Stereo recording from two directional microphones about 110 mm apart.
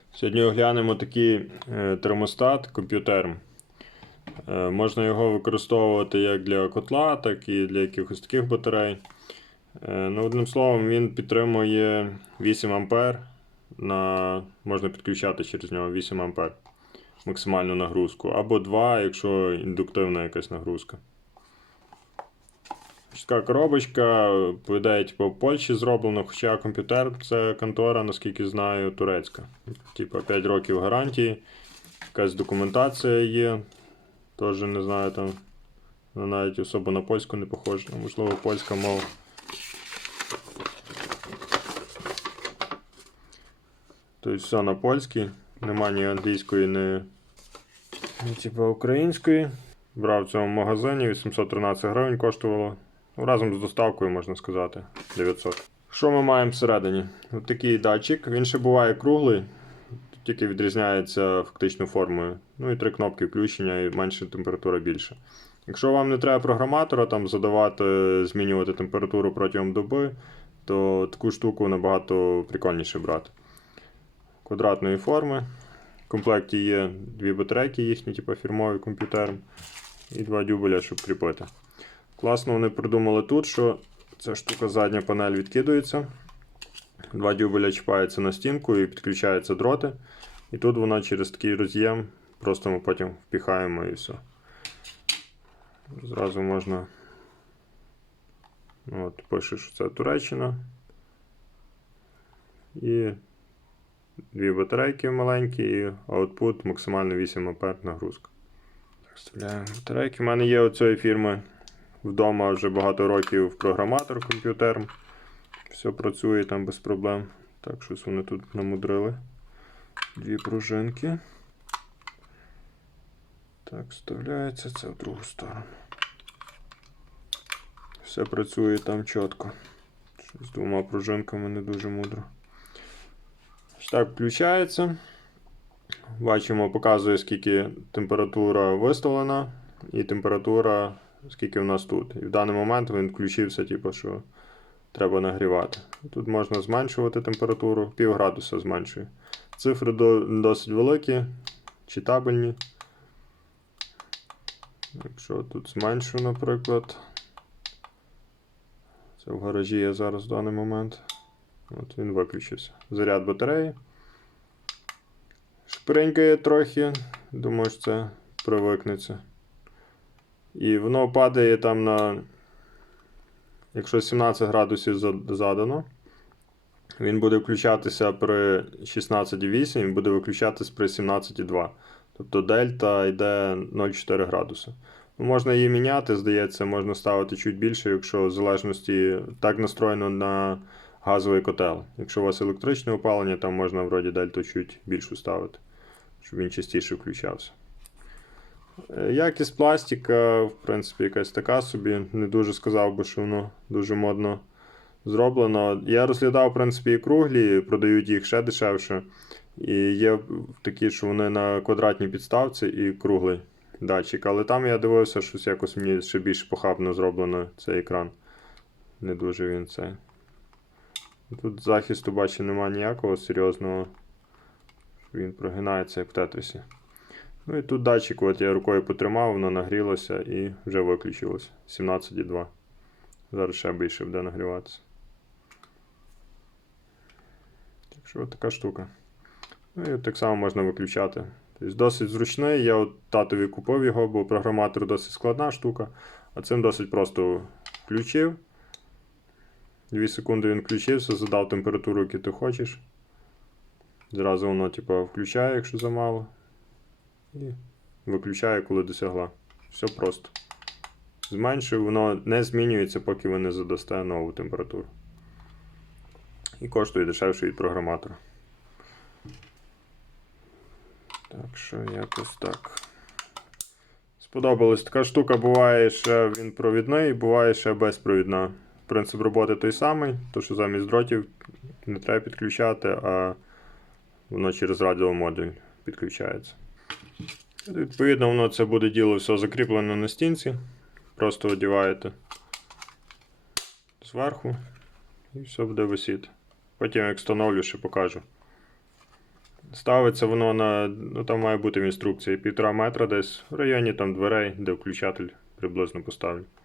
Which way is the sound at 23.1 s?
60° left (ahead or behind).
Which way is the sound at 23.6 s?
60° left (ahead or behind).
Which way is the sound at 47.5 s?
10° left (ahead or behind).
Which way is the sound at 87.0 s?
30° left (ahead or behind).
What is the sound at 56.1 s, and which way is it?
Speech, 35° left (ahead or behind).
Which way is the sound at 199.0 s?
35° left (ahead or behind).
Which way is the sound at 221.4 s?
30° left (ahead or behind).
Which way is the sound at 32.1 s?
50° left (ahead or behind).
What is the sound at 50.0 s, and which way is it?
Speech, 15° left (ahead or behind).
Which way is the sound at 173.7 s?
35° left (ahead or behind).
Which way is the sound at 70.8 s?
35° left (ahead or behind).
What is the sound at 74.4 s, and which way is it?
Speech, 35° left (ahead or behind).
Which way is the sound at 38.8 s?
10° left (ahead or behind).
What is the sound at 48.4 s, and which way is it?
Speech, 35° left (ahead or behind).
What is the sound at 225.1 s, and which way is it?
Speech, 30° left (ahead or behind).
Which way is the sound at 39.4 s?
15° right (ahead or behind).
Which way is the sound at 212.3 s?
35° left (ahead or behind).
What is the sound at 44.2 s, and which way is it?
Speech, 35° left (ahead or behind).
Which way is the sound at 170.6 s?
35° left (ahead or behind).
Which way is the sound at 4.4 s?
60° left (ahead or behind).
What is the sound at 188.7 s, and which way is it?
Speech, 35° left (ahead or behind).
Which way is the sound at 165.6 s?
35° left (ahead or behind).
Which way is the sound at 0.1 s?
50° left (ahead or behind).